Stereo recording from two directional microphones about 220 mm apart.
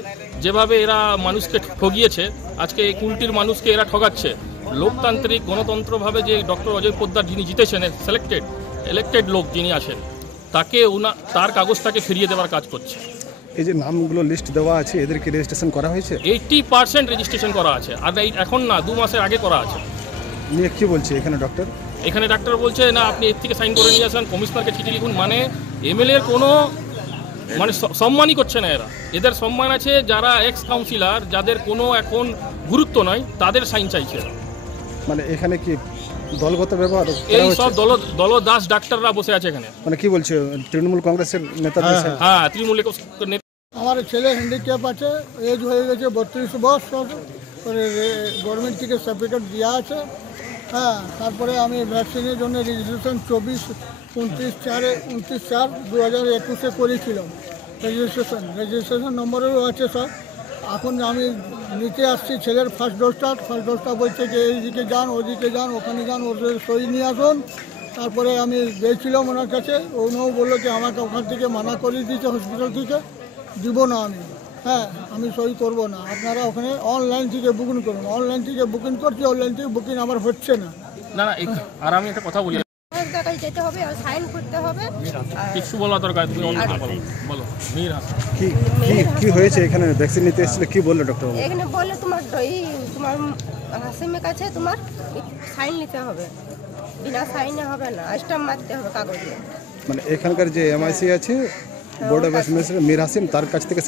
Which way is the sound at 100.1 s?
5° left (ahead or behind).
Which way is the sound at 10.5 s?
5° left (ahead or behind).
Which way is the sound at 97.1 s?
10° left (ahead or behind).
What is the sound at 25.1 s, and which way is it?
A man's voice, 5° left (ahead or behind).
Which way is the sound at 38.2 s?
10° left (ahead or behind).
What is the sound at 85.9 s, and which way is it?
Speech, 15° right (ahead or behind).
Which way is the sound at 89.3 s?
5° left (ahead or behind).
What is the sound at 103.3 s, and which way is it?
Speech, 25° left (ahead or behind).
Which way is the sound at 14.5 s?
10° left (ahead or behind).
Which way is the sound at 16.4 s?
5° left (ahead or behind).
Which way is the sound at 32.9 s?
10° left (ahead or behind).